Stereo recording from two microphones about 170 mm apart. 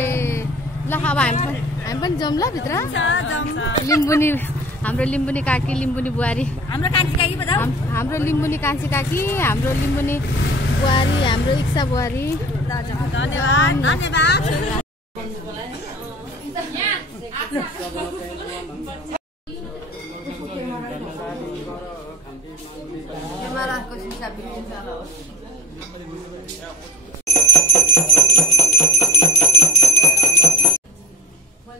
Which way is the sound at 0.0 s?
15° left (ahead or behind).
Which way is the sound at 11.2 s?
25° left (ahead or behind).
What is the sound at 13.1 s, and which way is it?
Speech, 90° left.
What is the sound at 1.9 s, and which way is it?
A woman's voice, 25° left (ahead or behind).